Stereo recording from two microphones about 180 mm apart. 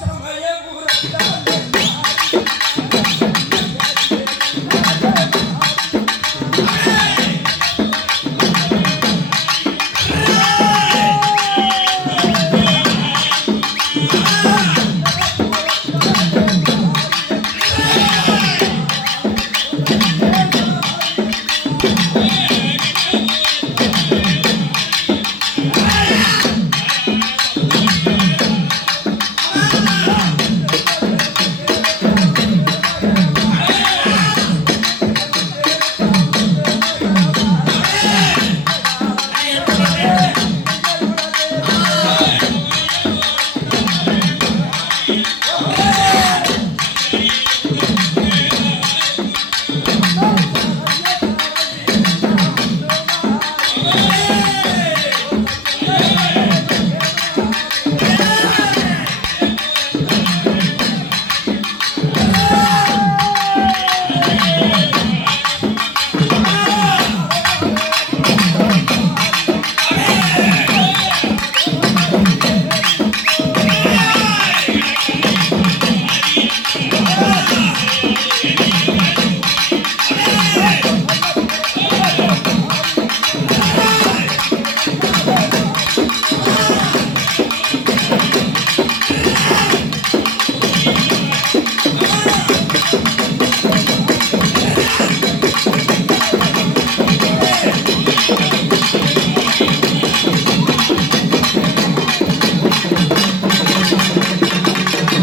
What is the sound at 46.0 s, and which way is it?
Music, 70° right (ahead or behind).